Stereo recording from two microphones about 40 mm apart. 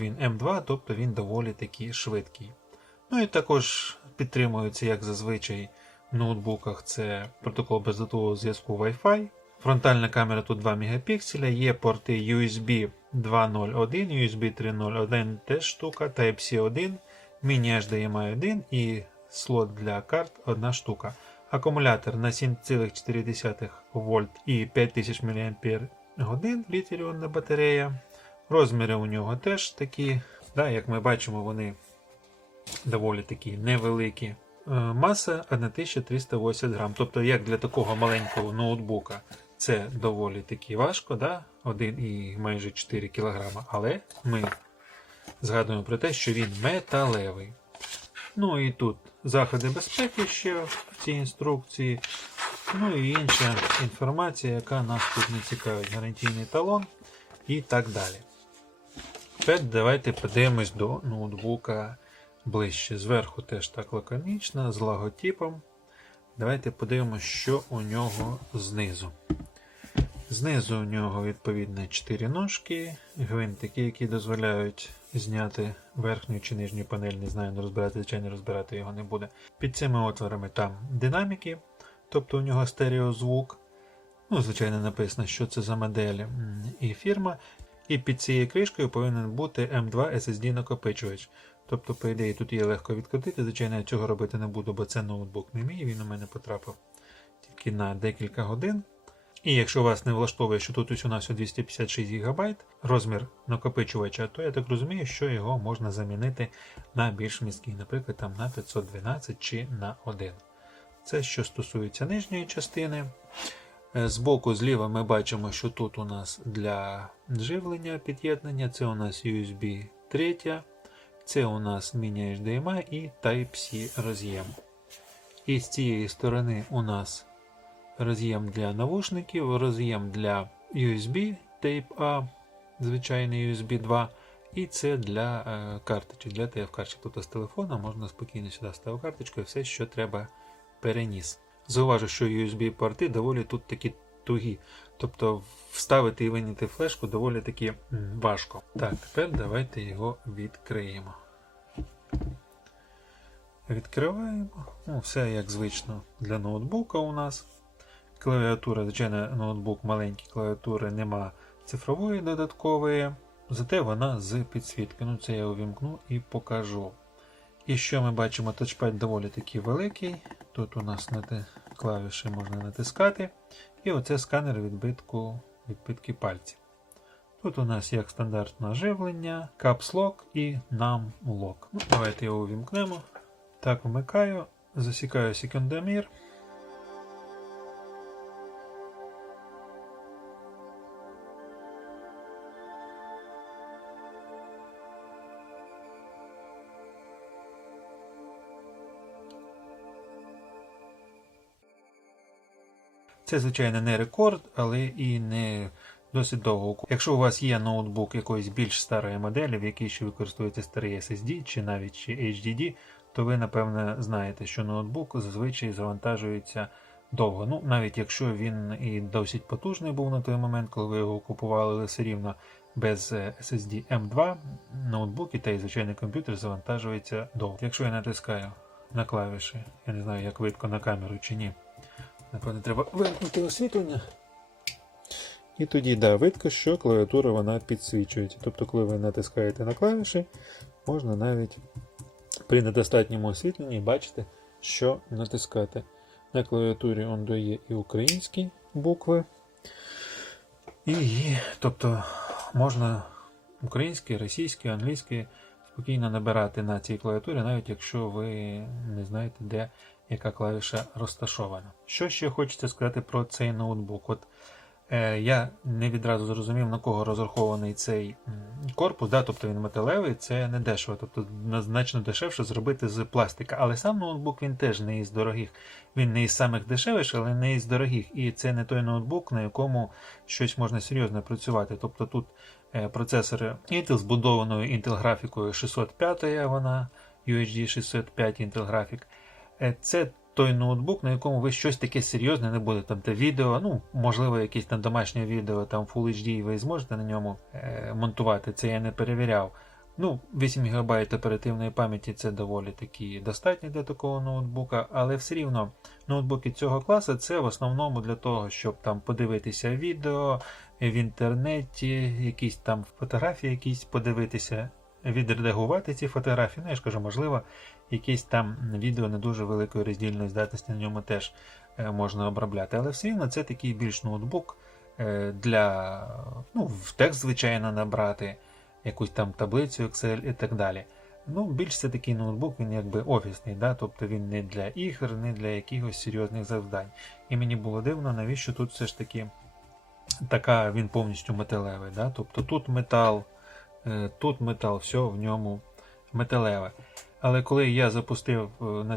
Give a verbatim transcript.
Він ем два, тобто він доволі таки швидкий. Ну і також підтримується, як зазвичай в ноутбуках, це протокол бездротового зв'язку Wi-Fi. Фронтальна камера тут два мегапікселя, є порти ю ес бі два нуль один, ю ес бі три нуль один теж штука, Type-C один, міні-ейч ді ем ай один і слот для карт одна штука. Акумулятор на сім цілих чотири десятих вольт і п'ять тисяч міліампер годин, літій-іонна батарея. Розміри у нього теж такі, да, як ми бачимо, вони доволі такі невеликі. Маса тисяча триста вісімдесят грам, тобто як для такого маленького ноутбука це доволі таки важко, да? один і майже чотири кілограма, але ми згадуємо про те, що він металевий. Ну і тут заходи безпеки ще в цій інструкції, ну і інша інформація, яка нас тут не цікавить, гарантійний талон і так далі. Тепер давайте подивимось до ноутбука ближче. Зверху теж так лаконічно, з логотипом. Давайте подивимося, що у нього знизу. Знизу у нього відповідно чотири ножки, гвинтики, які дозволяють зняти верхню чи нижню панель, не знаю, не розбирати, звичайно розбирати його не буде. Під цими отворами там динаміки, тобто у нього стереозвук. Ну, звичайно, написано, що це за модель і фірма. І під цією кришкою повинен бути ем два ес ес ді накопичувач. Тобто, по ідеї, тут є легко відкрутити. Звичайно, я цього робити не буду, бо це ноутбук не мій, він у мене потрапив тільки на декілька годин. І якщо вас не влаштовує, що тут ось у нас двісті п'ятдесят шість гігабайт розмір накопичувача, то я так розумію, що його можна замінити на більш міський, наприклад, там на п'ятсот дванадцять чи на один. Це що стосується нижньої частини. Збоку зліва ми бачимо, що тут у нас для живлення під'єднання, це у нас ю ес бі три, це у нас міні-ейч ді ем ай і Type-C роз'єм. І з цієї сторони у нас роз'єм для навушників, роз'єм для ю ес бі Type-A, звичайний ю ес бі два, і це для е, карточок, для ті еф карточок. Тобто з телефона можна спокійно сюди ставити карточку і все, що треба, переніс. Зауважу, що ю ес бі-порти доволі тут такі тугі, тобто вставити і виняти флешку доволі таки важко. Так, тепер давайте його відкриємо. Відкриваємо. Ну, все як звично для ноутбука у нас. Клавіатура, звичайно, ноутбук маленький, клавіатури нема цифрової додаткової, зате вона з підсвіткою. Ну, це я увімкну і покажу. І що ми бачимо, тачпад доволі таки великий. Тут у нас на те клавіші можна натискати. І оце сканер відбитку, відбитки пальців. Тут у нас як стандартне живлення, капслок і нам-лок. Ну, давайте його увімкнемо. Так, вмикаю, засікаю секундомір. Це, звичайно, не рекорд, але і не досить довго. Якщо у вас є ноутбук якоїсь більш старої моделі, в якій ще використовуєте старий ес ес ді чи навіть ще ейч ді ді, то ви, напевне, знаєте, що ноутбук зазвичай завантажується довго. Ну, навіть якщо він і досить потужний був на той момент, коли ви його купували, але все рівно без ес ес ді ем два, ноутбуки та й звичайний комп'ютер завантажується довго. Якщо я натискаю на клавіші, я не знаю, як видко на камеру чи ні, напевно, треба вимкнути освітлення. І тоді, да, видко, що клавіатура вона підсвічується. Тобто, коли ви натискаєте на клавіші, можна навіть при недостатньому освітленні бачити, що натискати. На клавіатурі он дає і українські букви, і, тобто, можна українські, російські, англійські спокійно набирати на цій клавіатурі, навіть якщо ви не знаєте, де яка клавіша розташована. Що ще хочеться сказати про цей ноутбук? От е, я не відразу зрозумів, на кого розрахований цей корпус, да, тобто він металевий, це не дешево, тобто значно дешевше зробити з пластика. Але сам ноутбук він теж не із дорогих. Він не із самих дешевих, але не із дорогих. І це не той ноутбук, на якому щось можна серйозно працювати. Тобто тут е, процесор Intel з будованою Intel графікою шістсот п'ять, вона ю ейч ді шістсот п'ять Intel графік. Це той ноутбук, на якому ви щось таке серйозне не буде. Там те відео, ну, можливо, якесь там домашнє відео, там Full ейч ді ви зможете на ньому е, монтувати, це я не перевіряв. Ну, вісім гігабайт оперативної пам'яті це доволі таки достатньо для такого ноутбука, але все рівно ноутбуки цього класу це в основному для того, щоб там подивитися відео в інтернеті, якісь там фотографії якісь подивитися, відредагувати ці фотографії, ну я ж кажу, можливо, якісь там відео не дуже великої роздільної здатності на ньому теж можна обробляти. Але все рівно це такий більш ноутбук для, ну, в текст, звичайно, набрати, якусь там таблицю Excel і так далі. Ну, більш це такий ноутбук, він якби офісний, да? Тобто він не для ігор, не для якихось серйозних завдань. І мені було дивно, навіщо тут все ж таки така, він повністю металевий. Да? Тобто тут метал, тут метал, все в ньому металеве. Але коли я запустив на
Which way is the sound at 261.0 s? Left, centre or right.
Left.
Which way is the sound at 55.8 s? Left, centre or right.
Left.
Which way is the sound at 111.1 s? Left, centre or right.
Centre.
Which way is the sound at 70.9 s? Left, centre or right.
Left.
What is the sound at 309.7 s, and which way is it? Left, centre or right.
Speech, centre.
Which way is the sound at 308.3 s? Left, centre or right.
Left.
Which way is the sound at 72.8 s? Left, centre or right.
Centre.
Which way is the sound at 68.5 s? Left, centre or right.
Left.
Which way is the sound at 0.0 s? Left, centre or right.
Centre.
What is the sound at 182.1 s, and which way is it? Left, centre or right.
Speech, centre.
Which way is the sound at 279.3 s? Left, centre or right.
Left.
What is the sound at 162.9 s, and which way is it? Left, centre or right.
Speech, centre.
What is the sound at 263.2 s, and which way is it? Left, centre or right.
Speech, centre.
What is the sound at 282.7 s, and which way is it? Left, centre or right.
Speech, centre.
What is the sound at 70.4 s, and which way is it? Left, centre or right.
Speech, left.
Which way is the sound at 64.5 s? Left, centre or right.
Centre.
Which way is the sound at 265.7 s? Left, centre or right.
Left.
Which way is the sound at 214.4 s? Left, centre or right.
Left.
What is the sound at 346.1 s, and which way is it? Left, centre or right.
Speech, left.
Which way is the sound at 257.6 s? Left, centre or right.
Left.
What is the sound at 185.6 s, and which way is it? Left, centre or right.
Speech, left.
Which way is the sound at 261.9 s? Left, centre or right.
Left.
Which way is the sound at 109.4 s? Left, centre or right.
Centre.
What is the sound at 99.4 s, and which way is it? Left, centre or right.
Speech, centre.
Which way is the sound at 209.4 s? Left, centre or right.
Left.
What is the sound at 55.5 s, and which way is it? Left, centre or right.
Speech, centre.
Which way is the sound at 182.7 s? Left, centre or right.
Centre.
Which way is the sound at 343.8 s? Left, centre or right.
Left.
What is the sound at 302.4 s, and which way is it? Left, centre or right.
Speech, centre.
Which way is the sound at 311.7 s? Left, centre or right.
Left.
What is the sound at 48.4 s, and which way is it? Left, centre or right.
Speech, left.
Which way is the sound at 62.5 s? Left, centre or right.
Left.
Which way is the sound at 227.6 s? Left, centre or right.
Left.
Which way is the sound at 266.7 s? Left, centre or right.
Centre.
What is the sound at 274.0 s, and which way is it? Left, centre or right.
Speech, left.